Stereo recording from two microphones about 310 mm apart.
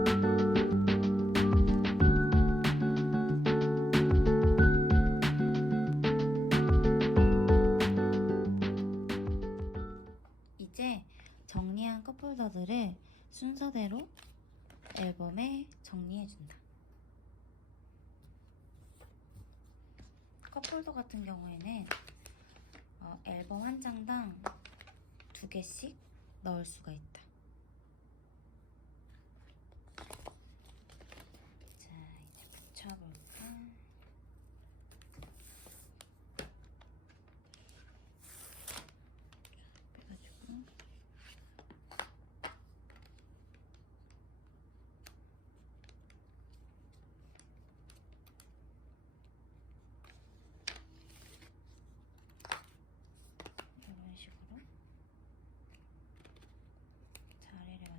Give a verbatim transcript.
이제 정리한 컵홀더들을 순서대로 앨범에 정리해준다. 컵홀더 같은 경우에는 어, 앨범 한 장당 두 개씩 넣을 수가 있다. 자, 이제 붙여볼까? 빼가지고 이런 식으로 자리를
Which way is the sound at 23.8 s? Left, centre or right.
Left.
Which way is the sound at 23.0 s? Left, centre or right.
Left.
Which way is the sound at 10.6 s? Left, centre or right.
Left.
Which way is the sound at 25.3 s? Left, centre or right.
Left.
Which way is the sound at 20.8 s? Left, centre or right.
Left.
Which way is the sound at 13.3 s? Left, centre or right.
Left.